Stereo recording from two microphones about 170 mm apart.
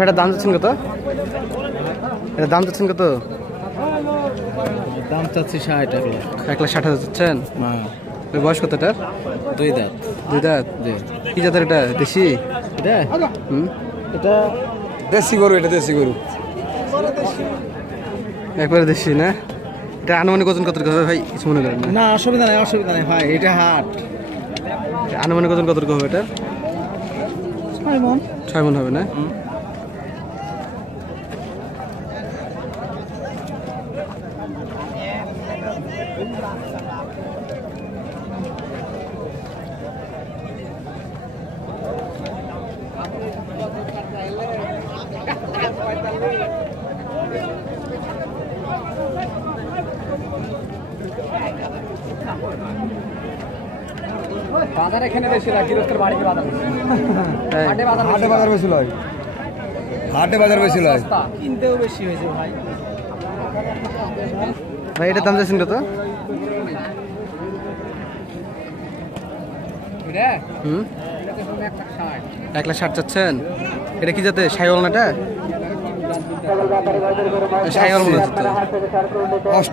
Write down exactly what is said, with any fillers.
এটা দাম চাচ্ছেন কত? এটা দাম চাচ্ছেন কত? দাম চাচ্ছি ষাট এক লাখ এক লাখ ষাট হাজার চাচ্ছেন। বয়স কত এটার? দুই দাঁত। দুই দাঁত? কি জাতের এটা? দেশি? এটা হুম এটা দেশি গরু। এটা দেশি গরু একবারে দেশি না? এটা আনুমানিক ওজন কত হবে ভাই? কিছু মনে করেন না? অসুবিধা নাই, অসুবিধা নাই ভাই, এটা হাট। আনুমানিক ওজন কত হবে এটা? ছয় মন। ছয় মন হবে না? বাজার এখানে বেশি না, গৃহস্থের বাড়িতে বাজার বেশি। হাটে বাজার হাটে বাজার বেশি লয়। হাটে বাজার বেশি লয়, কিনতেও বেশি হয়েছে ভাই। ভাই এটার দাম যাচ্ছেন কত? এটা হুম এক লাখ ষাট চাচ্ছেন। এটা কি জাতে? শাহিওয়াল না? এটা শাহিওয়াল মনে হচ্ছে।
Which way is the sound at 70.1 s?
50° left (ahead or behind).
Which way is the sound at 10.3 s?
15° left (ahead or behind).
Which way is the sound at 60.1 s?
55° left (ahead or behind).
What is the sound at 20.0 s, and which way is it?
A man's voice, 10° left (ahead or behind).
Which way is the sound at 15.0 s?
25° right (ahead or behind).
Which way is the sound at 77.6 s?
Centre (ahead or behind).